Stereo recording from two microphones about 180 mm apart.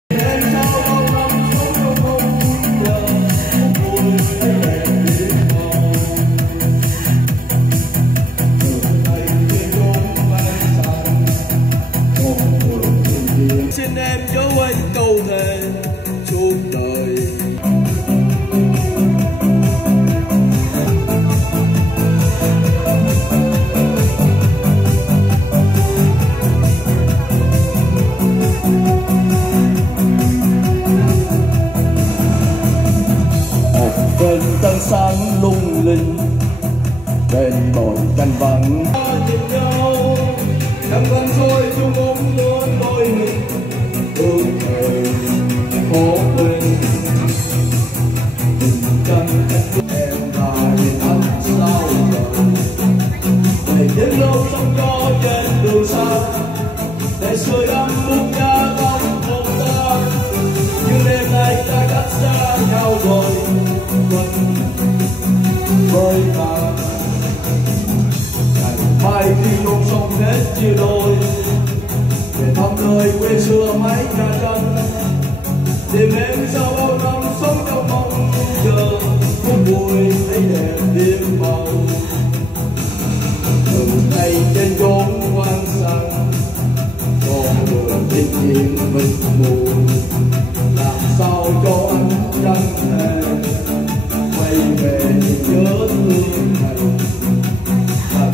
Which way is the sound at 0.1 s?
55° right (ahead or behind).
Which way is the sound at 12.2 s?
55° right (ahead or behind).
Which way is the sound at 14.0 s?
70° left (ahead or behind).